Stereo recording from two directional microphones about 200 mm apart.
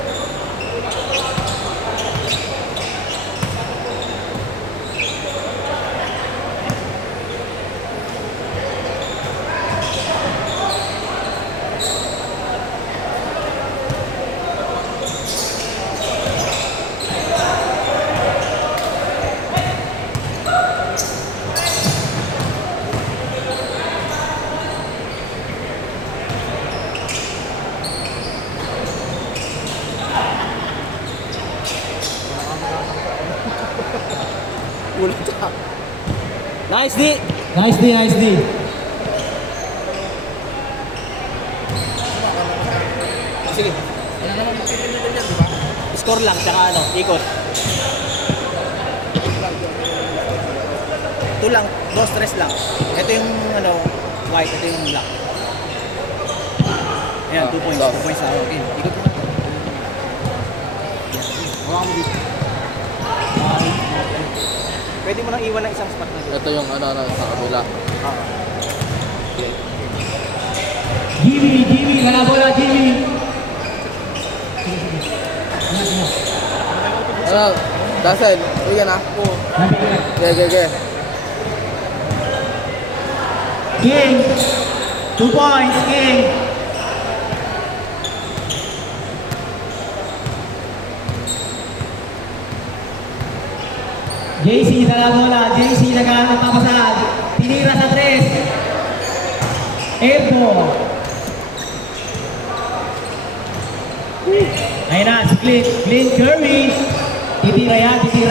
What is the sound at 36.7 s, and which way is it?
A man's voice, 30° left (ahead or behind).